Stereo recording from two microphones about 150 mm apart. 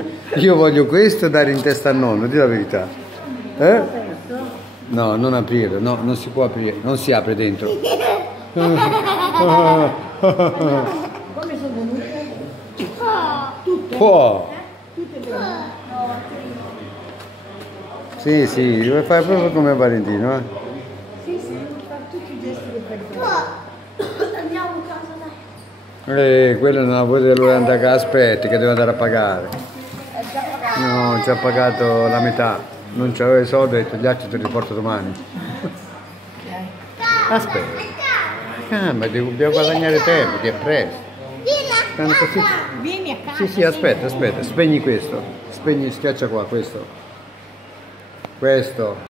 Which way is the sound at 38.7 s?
5° left (ahead or behind).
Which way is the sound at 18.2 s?
20° left (ahead or behind).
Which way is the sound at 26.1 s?
40° left (ahead or behind).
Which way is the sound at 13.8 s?
45° left (ahead or behind).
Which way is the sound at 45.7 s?
25° right (ahead or behind).